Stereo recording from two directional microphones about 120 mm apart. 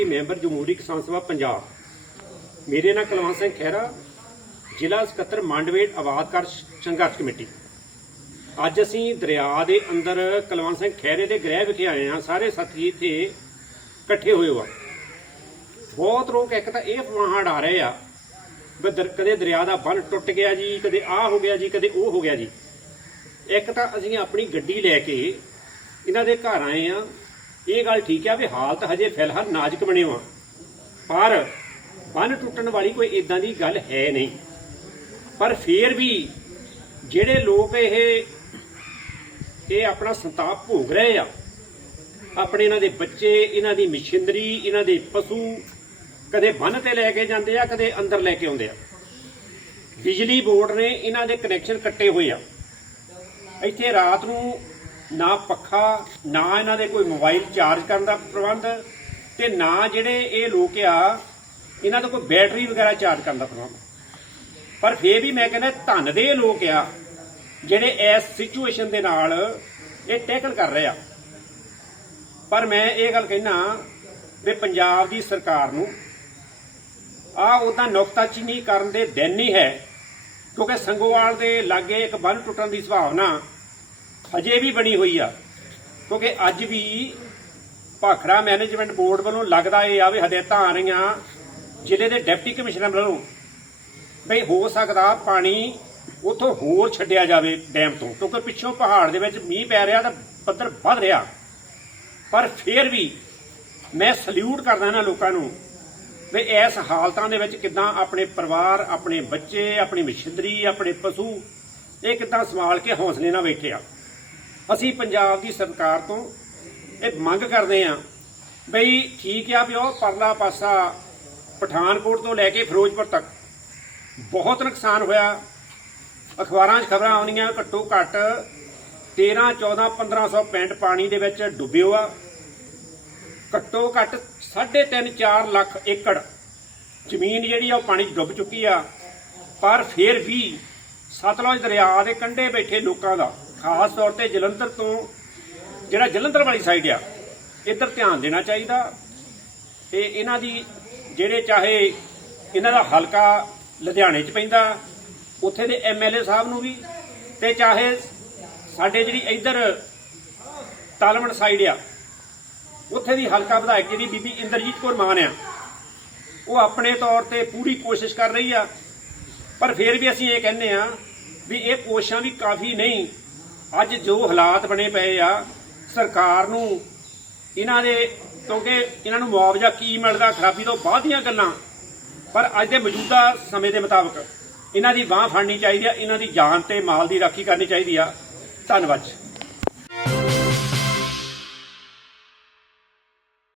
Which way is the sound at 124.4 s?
15° left (ahead or behind).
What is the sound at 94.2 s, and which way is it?
Speech, 15° left (ahead or behind).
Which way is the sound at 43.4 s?
10° left (ahead or behind).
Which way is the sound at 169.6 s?
15° left (ahead or behind).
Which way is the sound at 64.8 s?
15° left (ahead or behind).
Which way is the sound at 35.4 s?
15° left (ahead or behind).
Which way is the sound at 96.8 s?
15° left (ahead or behind).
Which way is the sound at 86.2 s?
20° left (ahead or behind).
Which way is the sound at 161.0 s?
15° left (ahead or behind).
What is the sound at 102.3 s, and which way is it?
Speech, 15° left (ahead or behind).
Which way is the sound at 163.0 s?
15° left (ahead or behind).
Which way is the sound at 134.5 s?
10° left (ahead or behind).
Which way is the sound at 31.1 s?
15° left (ahead or behind).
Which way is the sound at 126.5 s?
15° left (ahead or behind).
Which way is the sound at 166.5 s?
15° left (ahead or behind).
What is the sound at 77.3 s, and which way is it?
Speech, 15° left (ahead or behind).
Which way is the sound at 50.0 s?
15° left (ahead or behind).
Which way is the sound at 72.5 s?
15° left (ahead or behind).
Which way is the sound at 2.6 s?
10° left (ahead or behind).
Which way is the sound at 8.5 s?
10° left (ahead or behind).